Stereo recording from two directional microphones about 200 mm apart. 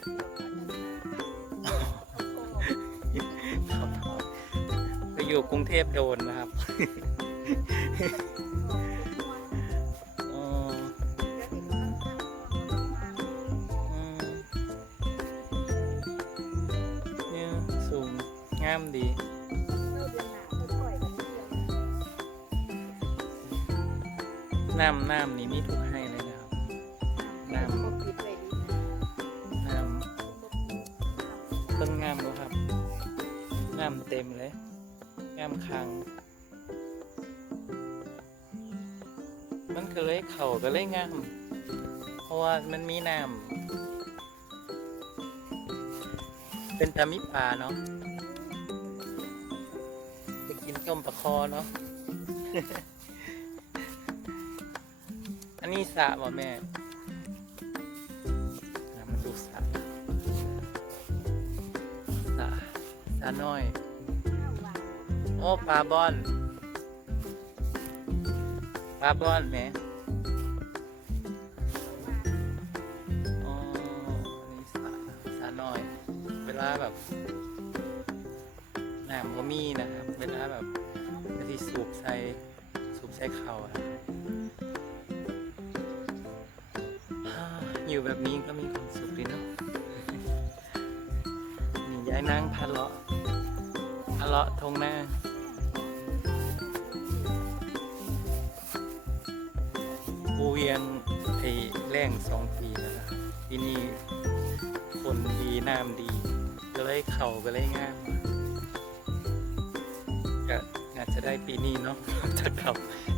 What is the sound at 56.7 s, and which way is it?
Music, centre (ahead or behind).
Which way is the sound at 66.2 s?
Centre (ahead or behind).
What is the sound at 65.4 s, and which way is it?
Speech, 15° right (ahead or behind).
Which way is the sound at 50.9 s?
15° right (ahead or behind).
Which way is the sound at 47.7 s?
Centre (ahead or behind).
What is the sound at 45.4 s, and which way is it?
Music, centre (ahead or behind).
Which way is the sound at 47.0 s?
15° right (ahead or behind).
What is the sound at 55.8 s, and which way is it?
Speech, 15° right (ahead or behind).